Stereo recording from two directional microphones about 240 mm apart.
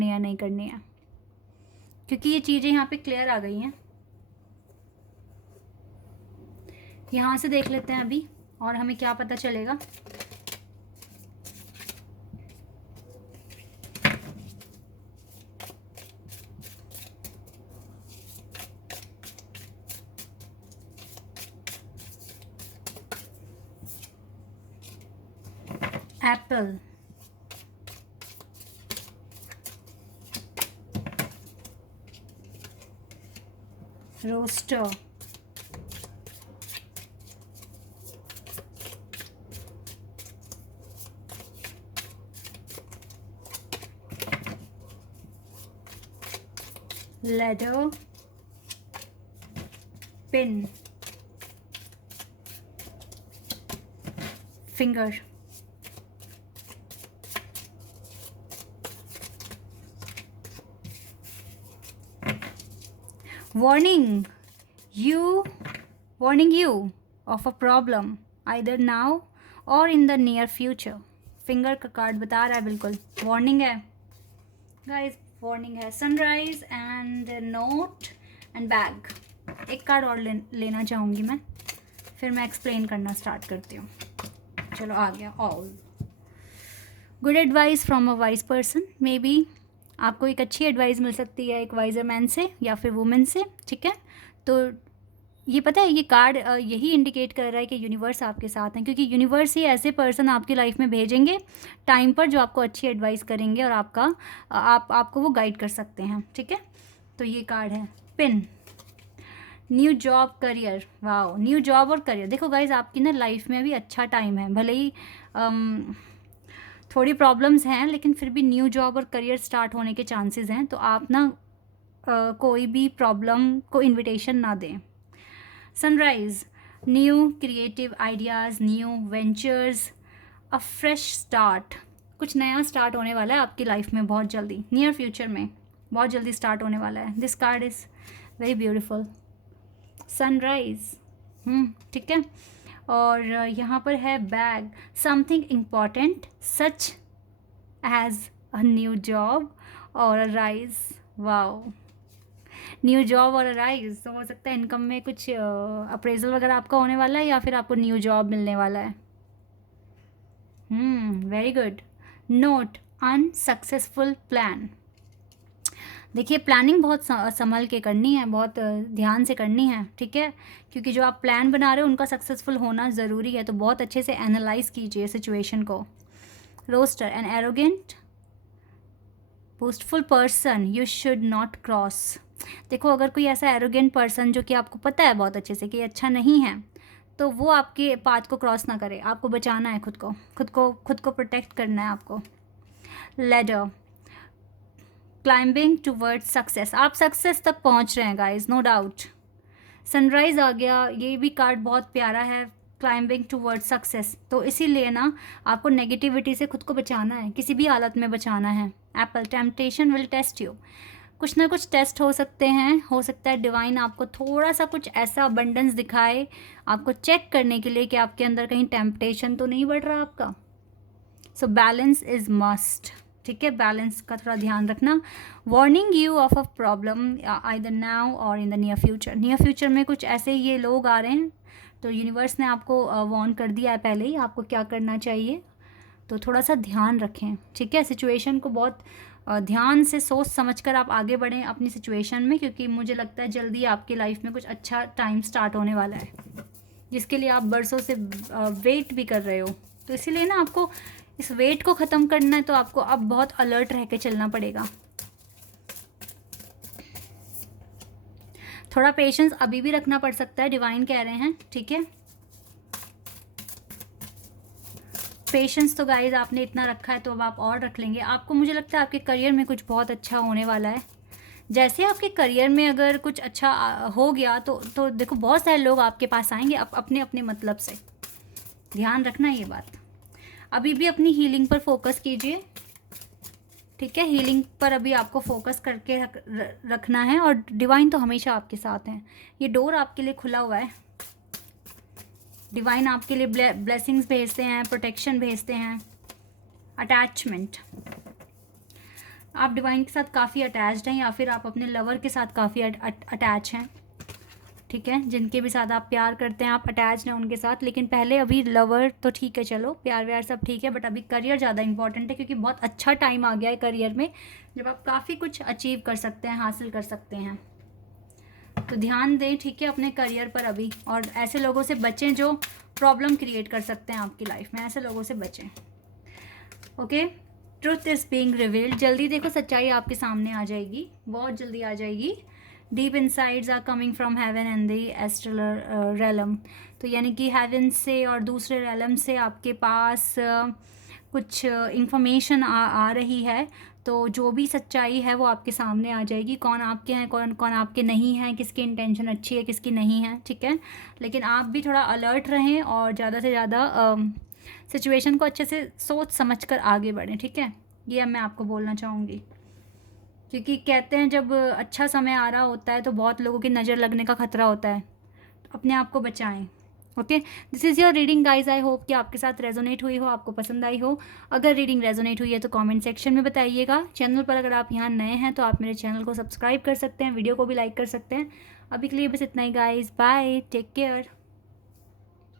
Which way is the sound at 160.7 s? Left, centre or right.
Right.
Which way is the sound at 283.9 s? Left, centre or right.
Right.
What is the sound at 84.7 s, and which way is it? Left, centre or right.
A woman's voice, right.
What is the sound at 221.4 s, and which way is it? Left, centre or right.
A woman's voice, right.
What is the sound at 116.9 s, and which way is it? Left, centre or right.
Speech, right.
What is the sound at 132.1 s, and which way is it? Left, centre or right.
A woman's voice, right.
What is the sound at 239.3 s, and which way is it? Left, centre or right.
A woman's voice, right.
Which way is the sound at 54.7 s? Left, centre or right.
Right.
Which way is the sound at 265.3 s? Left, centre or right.
Right.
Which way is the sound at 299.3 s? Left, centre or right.
Right.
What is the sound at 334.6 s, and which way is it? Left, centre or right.
A woman's voice, right.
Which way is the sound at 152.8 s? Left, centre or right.
Right.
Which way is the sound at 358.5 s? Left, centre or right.
Right.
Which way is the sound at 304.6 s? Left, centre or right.
Right.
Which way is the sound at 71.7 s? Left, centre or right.
Right.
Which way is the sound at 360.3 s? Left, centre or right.
Right.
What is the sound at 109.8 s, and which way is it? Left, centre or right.
Speech, right.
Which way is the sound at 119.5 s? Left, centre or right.
Right.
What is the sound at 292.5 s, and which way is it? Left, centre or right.
A woman's voice, right.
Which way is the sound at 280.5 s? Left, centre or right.
Right.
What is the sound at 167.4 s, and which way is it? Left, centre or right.
A woman's voice, right.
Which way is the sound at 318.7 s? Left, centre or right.
Right.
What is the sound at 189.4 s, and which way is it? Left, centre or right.
A woman's voice, right.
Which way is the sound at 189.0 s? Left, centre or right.
Right.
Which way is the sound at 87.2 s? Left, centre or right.
Right.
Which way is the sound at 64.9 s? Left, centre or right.
Right.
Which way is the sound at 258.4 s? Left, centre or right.
Right.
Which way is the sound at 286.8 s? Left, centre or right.
Right.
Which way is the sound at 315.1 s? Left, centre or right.
Right.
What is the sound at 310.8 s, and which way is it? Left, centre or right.
Speech, right.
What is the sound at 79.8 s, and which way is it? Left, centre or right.
Speech, right.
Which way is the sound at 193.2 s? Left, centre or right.
Right.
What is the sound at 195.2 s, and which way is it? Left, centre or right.
A woman's voice, right.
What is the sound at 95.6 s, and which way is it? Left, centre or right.
A woman's voice, right.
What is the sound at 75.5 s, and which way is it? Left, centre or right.
Speech, right.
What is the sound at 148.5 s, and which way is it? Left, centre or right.
Speech, right.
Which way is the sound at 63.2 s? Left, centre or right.
Right.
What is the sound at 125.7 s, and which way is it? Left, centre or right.
Speech, right.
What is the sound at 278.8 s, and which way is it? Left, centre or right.
Speech, right.